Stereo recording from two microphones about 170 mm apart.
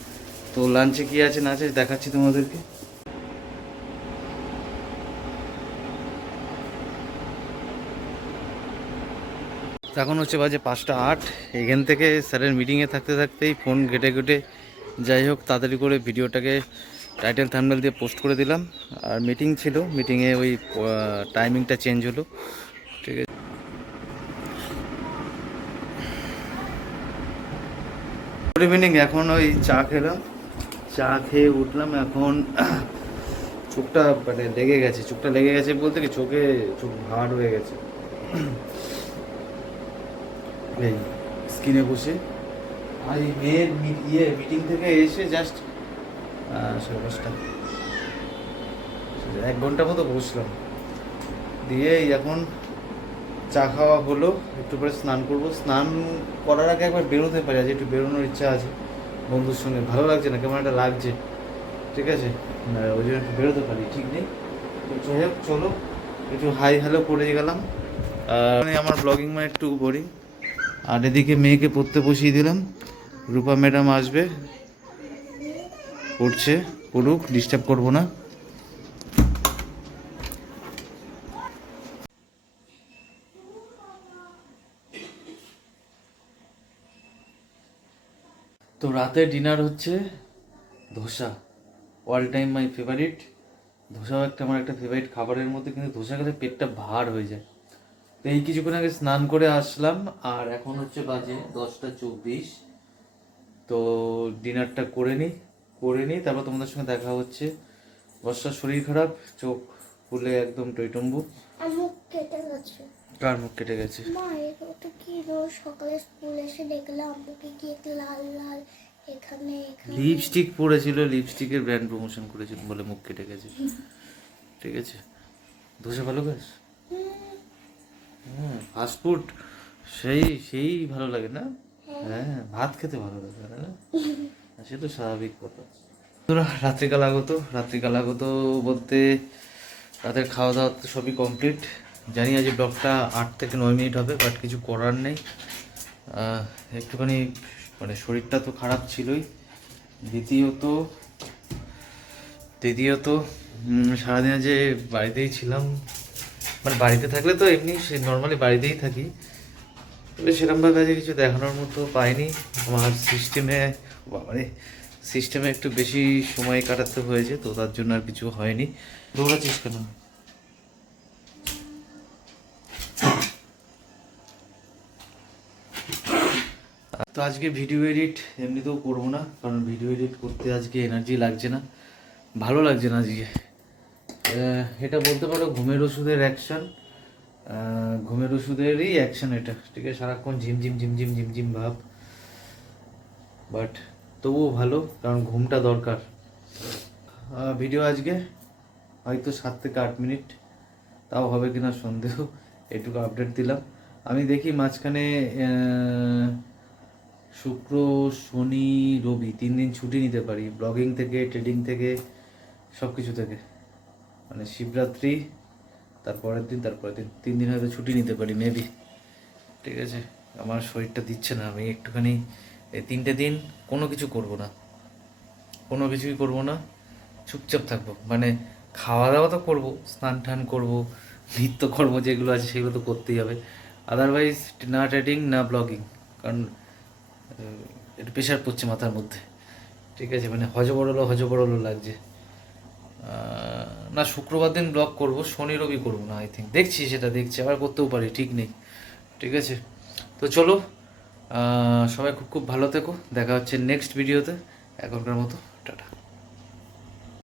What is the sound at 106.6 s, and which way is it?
Speech, centre (ahead or behind).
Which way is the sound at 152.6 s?
5° left (ahead or behind).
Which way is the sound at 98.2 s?
Centre (ahead or behind).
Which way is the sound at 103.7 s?
5° left (ahead or behind).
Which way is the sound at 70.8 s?
5° right (ahead or behind).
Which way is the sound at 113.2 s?
5° left (ahead or behind).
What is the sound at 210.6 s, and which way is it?
Speech, 5° left (ahead or behind).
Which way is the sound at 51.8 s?
Centre (ahead or behind).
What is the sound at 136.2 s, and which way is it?
Speech, 5° left (ahead or behind).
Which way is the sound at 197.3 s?
Centre (ahead or behind).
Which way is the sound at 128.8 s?
30° right (ahead or behind).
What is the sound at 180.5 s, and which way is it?
Speech, centre (ahead or behind).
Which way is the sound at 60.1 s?
Centre (ahead or behind).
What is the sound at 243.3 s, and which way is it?
Speech, 5° left (ahead or behind).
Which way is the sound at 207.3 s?
Centre (ahead or behind).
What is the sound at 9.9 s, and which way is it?
Speech, centre (ahead or behind).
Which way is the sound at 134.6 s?
Centre (ahead or behind).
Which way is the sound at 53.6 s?
Centre (ahead or behind).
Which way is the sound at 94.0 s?
Centre (ahead or behind).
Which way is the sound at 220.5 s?
5° left (ahead or behind).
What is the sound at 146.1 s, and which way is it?
Speech, centre (ahead or behind).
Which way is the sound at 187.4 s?
10° left (ahead or behind).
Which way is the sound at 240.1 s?
5° left (ahead or behind).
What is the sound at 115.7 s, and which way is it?
A woman's voice, 45° left (ahead or behind).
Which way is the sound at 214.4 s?
Centre (ahead or behind).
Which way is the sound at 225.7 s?
5° left (ahead or behind).